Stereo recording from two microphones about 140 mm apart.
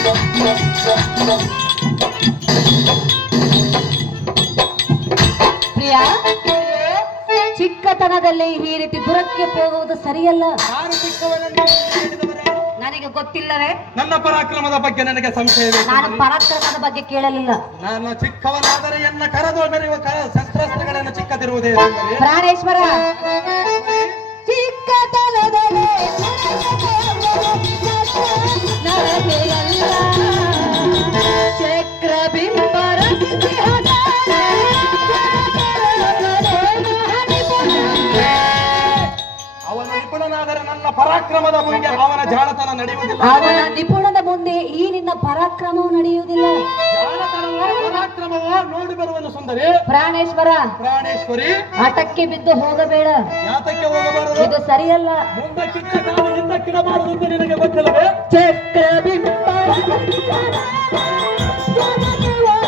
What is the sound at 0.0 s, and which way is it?
Music, 75° right (ahead or behind).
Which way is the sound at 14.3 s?
60° right (ahead or behind).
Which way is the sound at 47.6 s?
70° right (ahead or behind).